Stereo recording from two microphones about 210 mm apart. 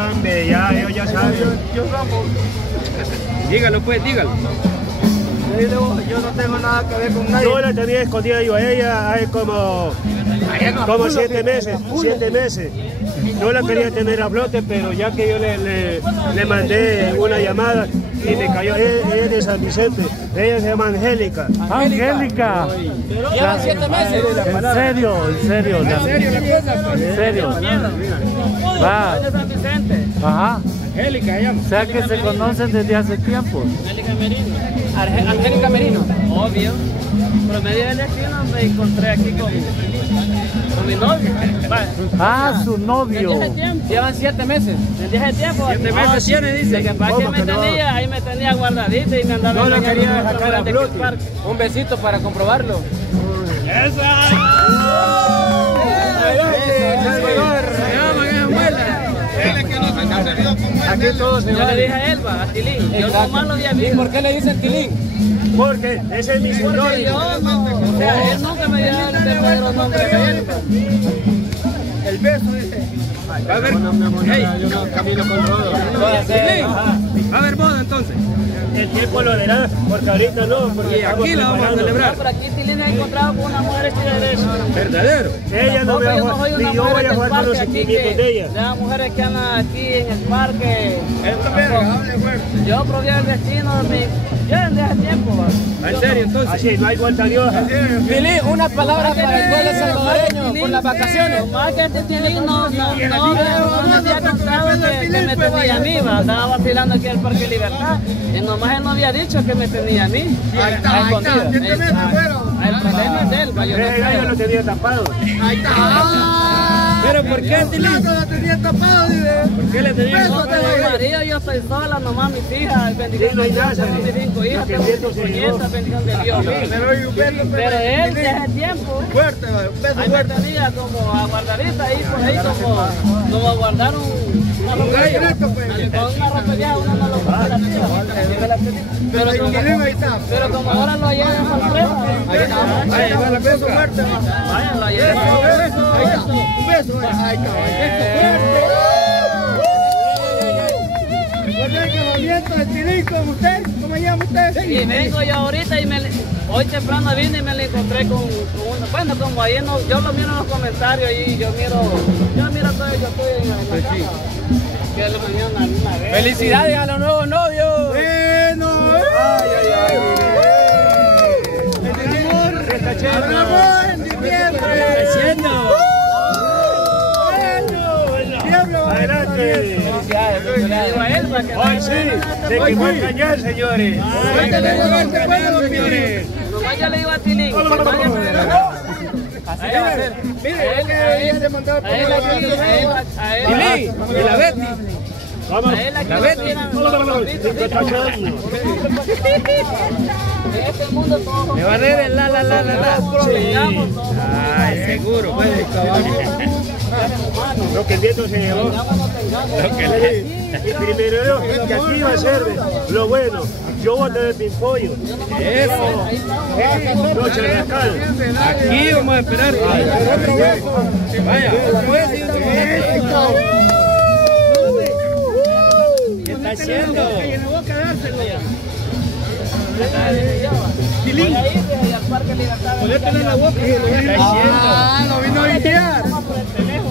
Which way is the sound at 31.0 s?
40° right (ahead or behind).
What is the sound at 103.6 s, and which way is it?
Speech, 50° left (ahead or behind).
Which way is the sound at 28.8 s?
5° right (ahead or behind).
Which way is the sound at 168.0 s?
55° left (ahead or behind).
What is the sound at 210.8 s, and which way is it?
Speech, 10° right (ahead or behind).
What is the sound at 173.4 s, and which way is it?
Vehicle, 55° left (ahead or behind).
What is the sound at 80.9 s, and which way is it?
Speech, 50° right (ahead or behind).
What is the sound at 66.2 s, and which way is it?
Speech, 15° right (ahead or behind).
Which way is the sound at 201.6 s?
45° right (ahead or behind).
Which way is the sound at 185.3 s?
45° right (ahead or behind).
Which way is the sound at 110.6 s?
55° left (ahead or behind).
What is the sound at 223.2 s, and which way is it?
Speech, 50° left (ahead or behind).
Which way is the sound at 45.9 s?
50° right (ahead or behind).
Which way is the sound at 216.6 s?
45° right (ahead or behind).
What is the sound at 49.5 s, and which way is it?
Speech, 20° right (ahead or behind).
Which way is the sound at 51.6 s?
20° right (ahead or behind).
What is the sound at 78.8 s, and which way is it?
Speech, 20° right (ahead or behind).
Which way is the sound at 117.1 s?
40° right (ahead or behind).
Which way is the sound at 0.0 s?
10° right (ahead or behind).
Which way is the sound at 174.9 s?
40° right (ahead or behind).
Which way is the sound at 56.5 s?
15° right (ahead or behind).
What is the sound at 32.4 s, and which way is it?
Speech, 5° left (ahead or behind).